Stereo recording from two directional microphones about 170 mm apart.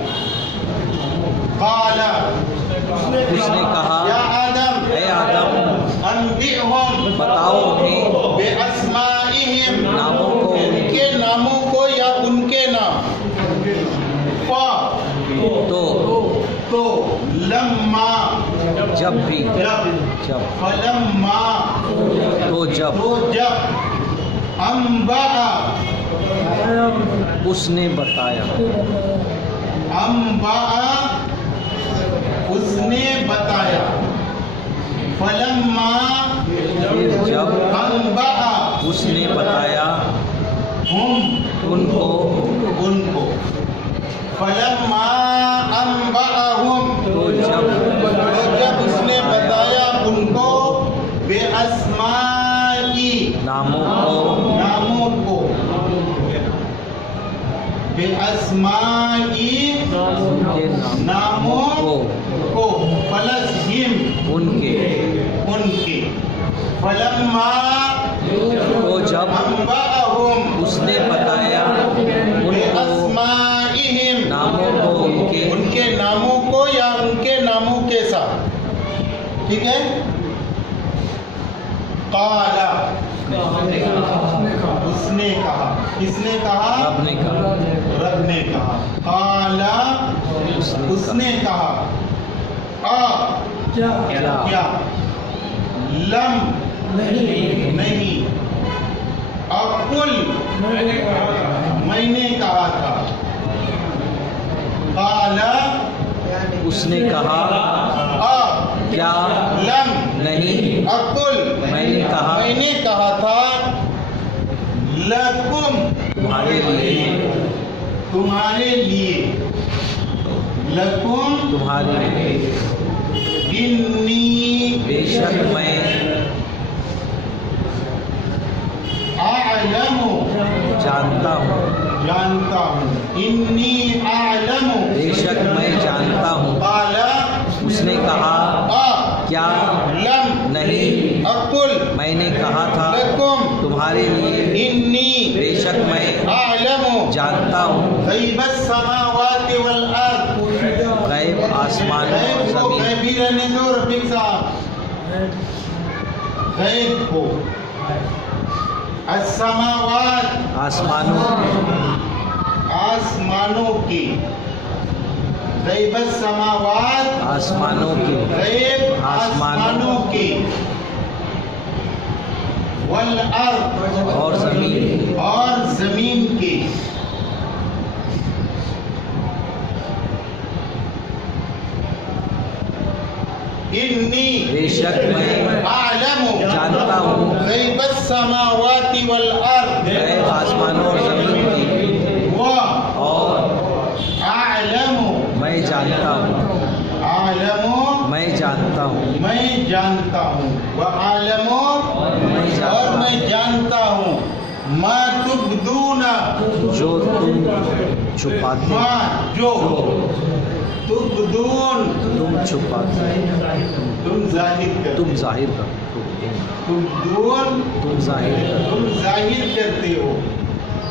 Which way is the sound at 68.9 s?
20° left (ahead or behind).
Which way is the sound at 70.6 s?
20° left (ahead or behind).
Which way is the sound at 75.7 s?
35° right (ahead or behind).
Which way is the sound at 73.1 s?
30° right (ahead or behind).